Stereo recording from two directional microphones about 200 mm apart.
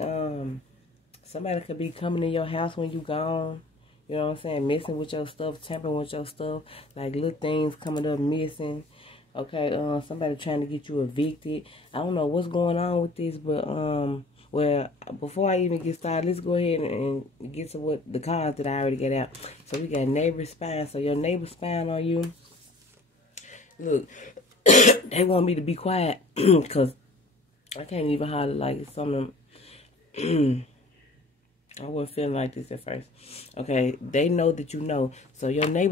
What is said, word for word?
Um, somebody could be coming in your house when you gone. You know what I'm saying? Messing with your stuff, tampering with your stuff. Like little things coming up missing. Okay, uh, somebody trying to get you evicted. I don't know what's going on with this, but, um, well, before I even get started, let's go ahead and get to what the cards that I already got out. So we got neighbor spying. So your neighbor spying on you. Look, they want me to be quiet because I can't even holler like it's something. I wasn't feeling like this at first. Okay, they know that you know. So your neighbor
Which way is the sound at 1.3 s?
30° left (ahead or behind).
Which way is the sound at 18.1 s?
30° left (ahead or behind).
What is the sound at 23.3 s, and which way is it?
Speech, 35° left (ahead or behind).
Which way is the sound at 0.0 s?
30° left (ahead or behind).